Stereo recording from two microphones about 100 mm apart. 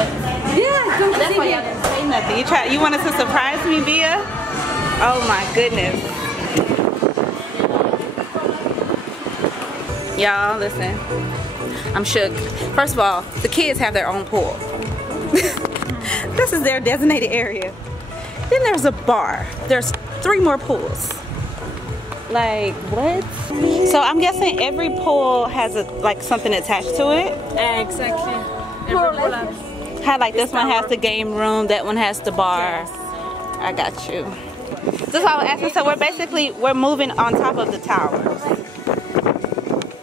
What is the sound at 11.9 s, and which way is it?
A woman's voice, 5° right (ahead or behind).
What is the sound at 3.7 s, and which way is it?
Speech, 15° right (ahead or behind).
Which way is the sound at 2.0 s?
5° right (ahead or behind).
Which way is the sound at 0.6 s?
30° right (ahead or behind).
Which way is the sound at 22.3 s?
5° right (ahead or behind).